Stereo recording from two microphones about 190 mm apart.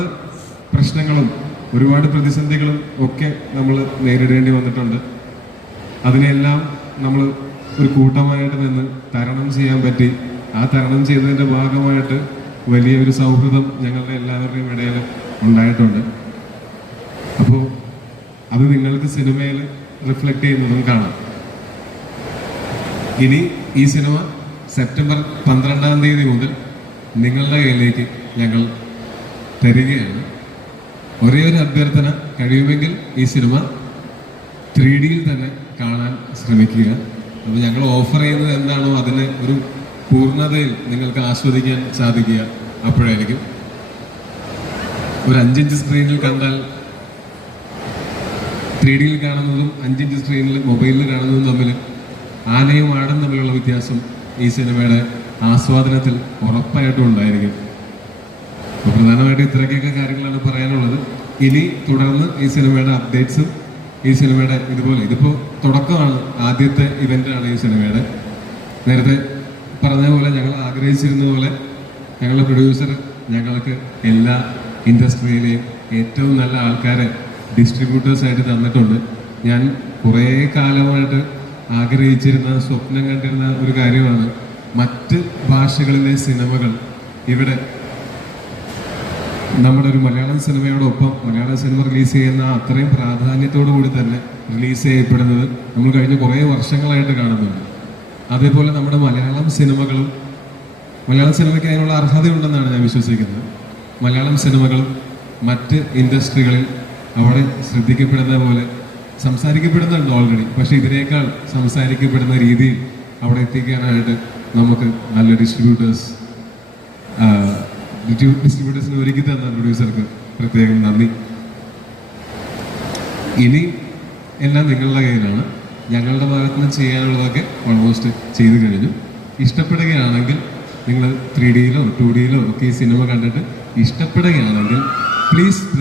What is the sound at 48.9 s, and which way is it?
Speech, 55° right (ahead or behind).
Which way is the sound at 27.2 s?
50° right (ahead or behind).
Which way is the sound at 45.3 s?
55° right (ahead or behind).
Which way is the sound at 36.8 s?
55° right (ahead or behind).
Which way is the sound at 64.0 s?
55° right (ahead or behind).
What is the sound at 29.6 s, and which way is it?
A man's voice, 55° right (ahead or behind).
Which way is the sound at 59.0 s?
55° right (ahead or behind).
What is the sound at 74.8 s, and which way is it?
A man's voice, 55° right (ahead or behind).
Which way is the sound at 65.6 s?
55° right (ahead or behind).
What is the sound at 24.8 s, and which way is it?
A man's voice, 55° right (ahead or behind).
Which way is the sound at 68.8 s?
55° right (ahead or behind).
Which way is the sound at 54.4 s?
55° right (ahead or behind).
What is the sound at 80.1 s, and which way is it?
A man's voice, 55° right (ahead or behind).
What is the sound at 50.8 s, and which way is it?
A man's voice, 55° right (ahead or behind).